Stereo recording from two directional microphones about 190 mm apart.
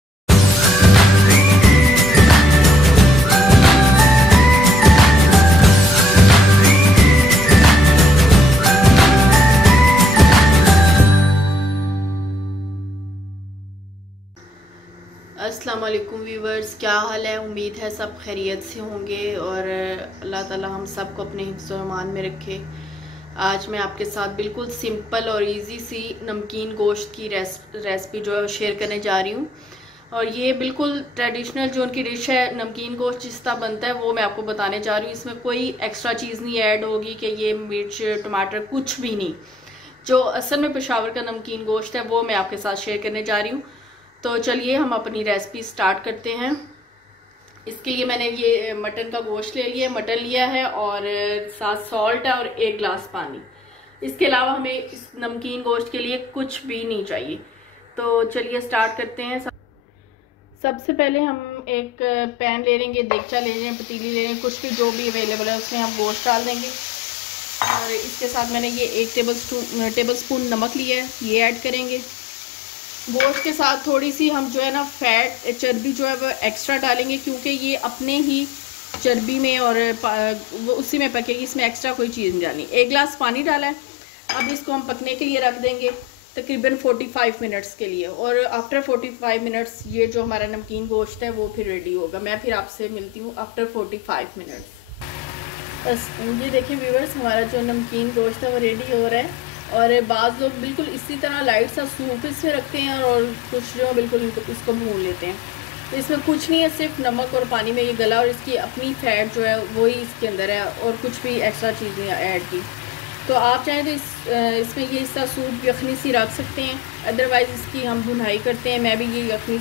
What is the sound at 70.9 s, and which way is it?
Speech, 45° left (ahead or behind).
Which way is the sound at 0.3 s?
Centre (ahead or behind).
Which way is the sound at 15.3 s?
Centre (ahead or behind).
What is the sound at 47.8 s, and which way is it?
A woman's voice, centre (ahead or behind).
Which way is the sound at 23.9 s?
Centre (ahead or behind).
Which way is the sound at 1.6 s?
Centre (ahead or behind).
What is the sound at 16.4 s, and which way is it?
A woman's voice, centre (ahead or behind).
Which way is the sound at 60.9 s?
35° left (ahead or behind).